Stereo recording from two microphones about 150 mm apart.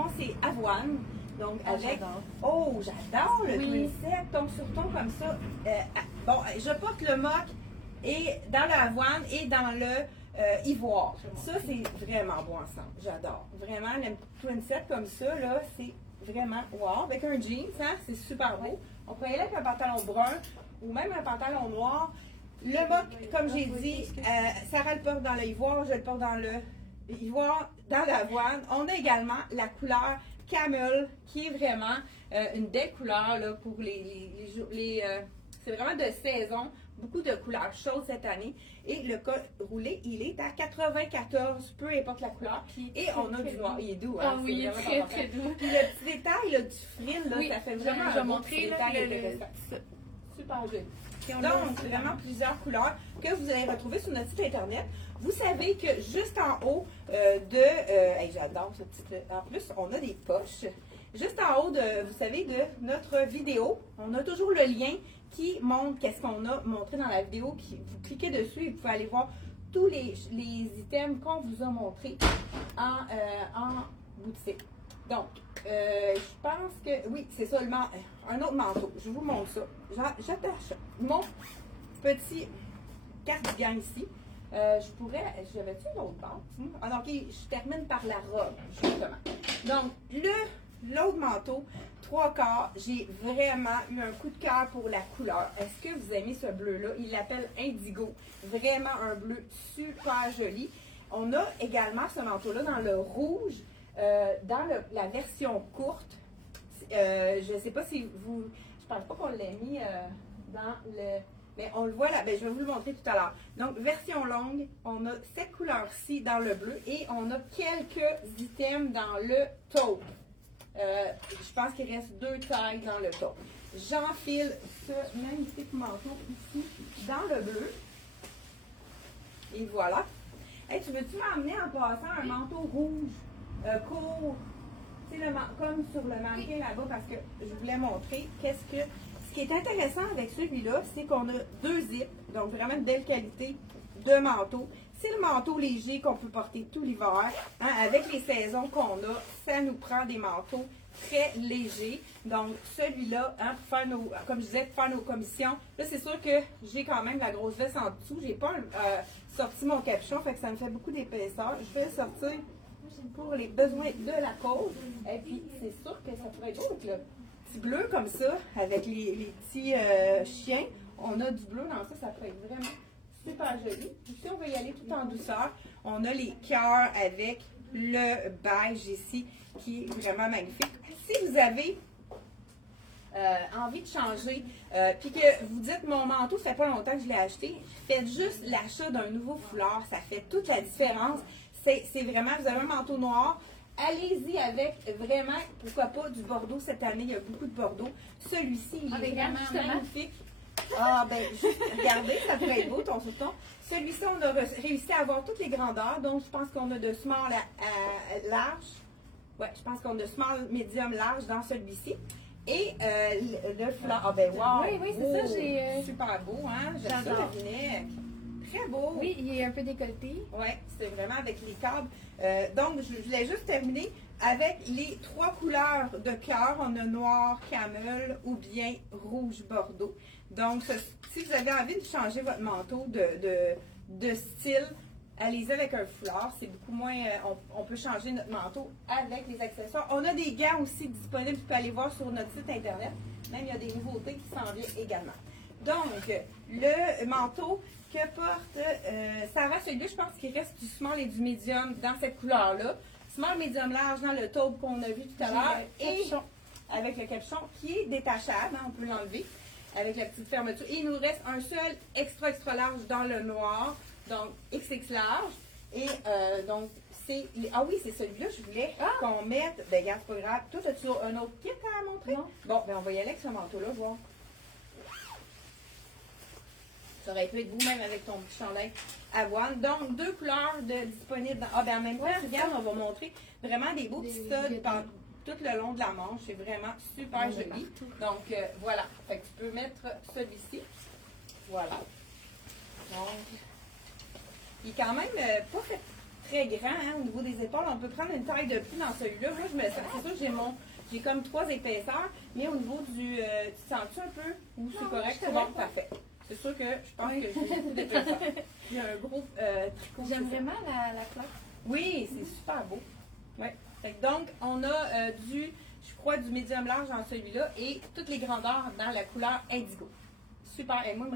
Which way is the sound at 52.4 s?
35° right (ahead or behind).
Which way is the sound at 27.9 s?
30° right (ahead or behind).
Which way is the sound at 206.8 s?
30° right (ahead or behind).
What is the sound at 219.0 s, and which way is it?
A woman's voice, 40° right (ahead or behind).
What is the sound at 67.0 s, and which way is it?
A woman's voice, 35° right (ahead or behind).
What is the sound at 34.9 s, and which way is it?
A woman's voice, 35° right (ahead or behind).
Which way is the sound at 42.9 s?
35° right (ahead or behind).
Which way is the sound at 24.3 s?
35° right (ahead or behind).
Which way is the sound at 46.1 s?
30° right (ahead or behind).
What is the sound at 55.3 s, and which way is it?
A woman's voice, 30° right (ahead or behind).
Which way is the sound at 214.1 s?
30° right (ahead or behind).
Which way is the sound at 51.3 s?
50° right (ahead or behind).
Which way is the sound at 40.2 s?
30° right (ahead or behind).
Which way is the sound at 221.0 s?
30° right (ahead or behind).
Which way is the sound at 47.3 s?
35° right (ahead or behind).